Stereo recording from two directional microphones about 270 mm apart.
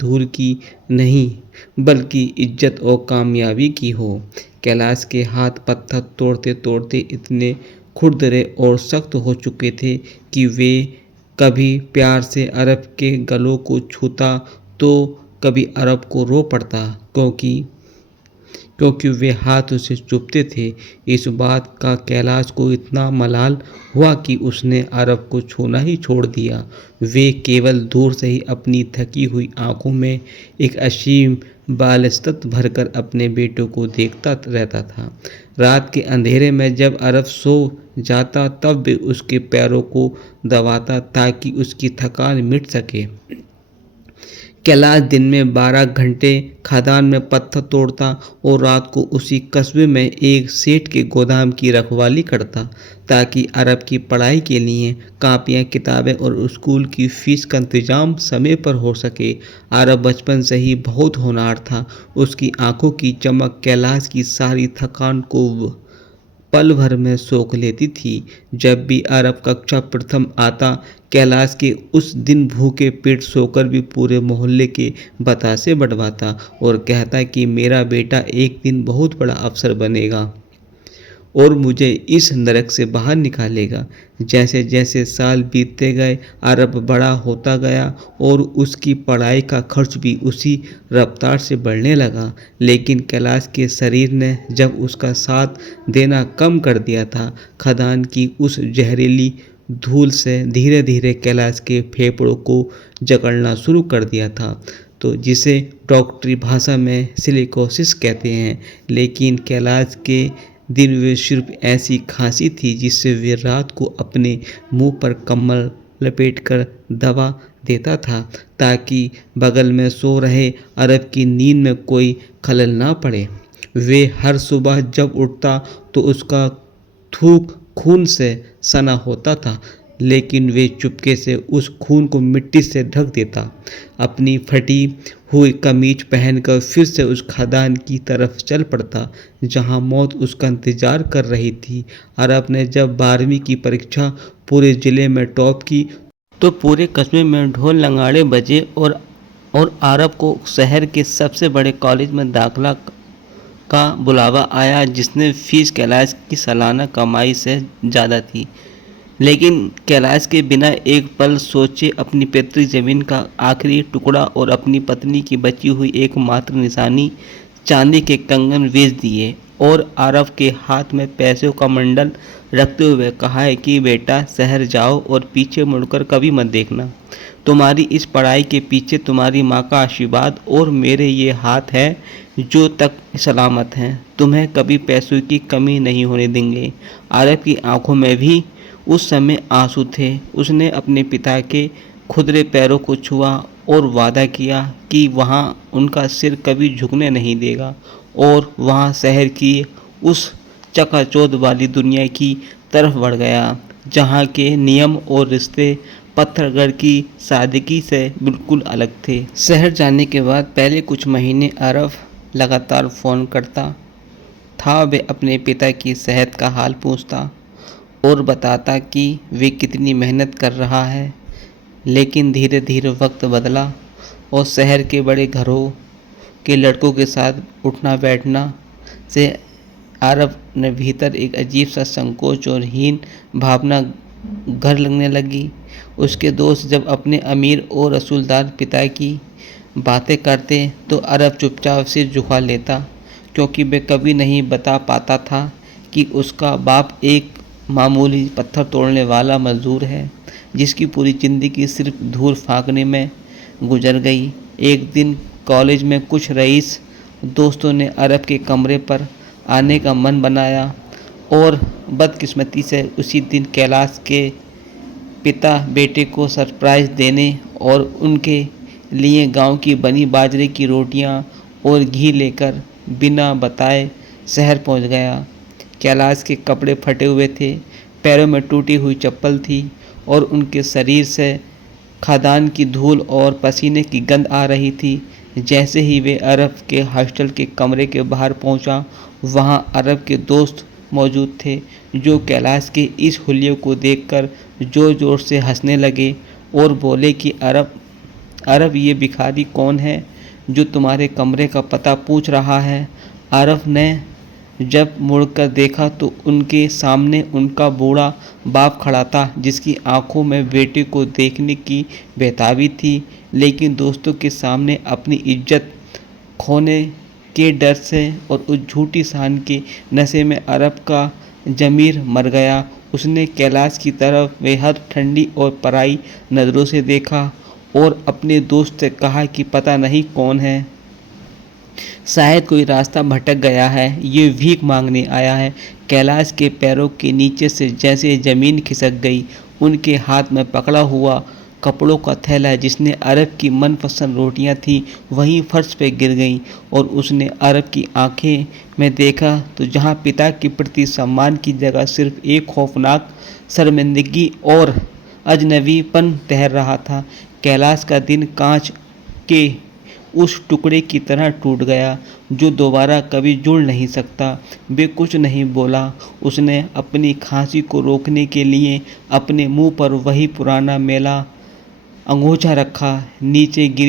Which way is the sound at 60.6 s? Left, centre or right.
Right.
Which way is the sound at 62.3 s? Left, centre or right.
Right.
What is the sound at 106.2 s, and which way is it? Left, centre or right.
A man's voice, right.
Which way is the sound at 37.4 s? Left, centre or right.
Right.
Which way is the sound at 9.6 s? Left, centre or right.
Right.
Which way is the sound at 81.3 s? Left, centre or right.
Right.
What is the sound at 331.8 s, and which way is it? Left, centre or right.
A man's voice, right.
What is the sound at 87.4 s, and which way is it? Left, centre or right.
Speech, right.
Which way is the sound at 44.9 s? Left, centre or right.
Right.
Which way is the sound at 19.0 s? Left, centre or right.
Right.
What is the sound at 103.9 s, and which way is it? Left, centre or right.
A man's voice, right.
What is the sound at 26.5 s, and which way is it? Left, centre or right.
Speech, right.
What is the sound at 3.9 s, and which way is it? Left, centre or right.
Speech, right.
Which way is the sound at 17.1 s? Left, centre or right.
Right.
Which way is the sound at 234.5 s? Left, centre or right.
Right.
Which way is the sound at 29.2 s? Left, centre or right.
Right.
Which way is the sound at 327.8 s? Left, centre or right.
Right.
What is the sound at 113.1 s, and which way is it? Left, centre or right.
Speech, right.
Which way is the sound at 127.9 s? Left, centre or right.
Right.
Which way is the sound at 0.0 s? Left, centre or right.
Right.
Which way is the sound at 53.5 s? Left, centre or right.
Right.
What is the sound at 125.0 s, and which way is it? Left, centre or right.
A man's voice, right.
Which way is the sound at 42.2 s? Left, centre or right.
Right.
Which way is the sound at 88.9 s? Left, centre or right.
Right.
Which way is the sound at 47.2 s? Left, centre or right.
Right.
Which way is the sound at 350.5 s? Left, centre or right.
Right.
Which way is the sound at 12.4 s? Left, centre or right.
Right.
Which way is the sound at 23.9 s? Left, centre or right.
Right.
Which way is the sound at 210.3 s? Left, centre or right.
Right.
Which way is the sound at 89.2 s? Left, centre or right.
Right.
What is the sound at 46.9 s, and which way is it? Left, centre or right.
Speech, right.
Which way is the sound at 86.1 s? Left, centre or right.
Right.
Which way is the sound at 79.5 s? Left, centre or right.
Right.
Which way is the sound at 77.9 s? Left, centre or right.
Right.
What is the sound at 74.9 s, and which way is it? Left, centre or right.
Speech, right.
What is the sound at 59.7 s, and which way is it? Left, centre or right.
Speech, right.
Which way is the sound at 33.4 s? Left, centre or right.
Right.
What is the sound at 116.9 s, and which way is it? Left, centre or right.
A man's voice, right.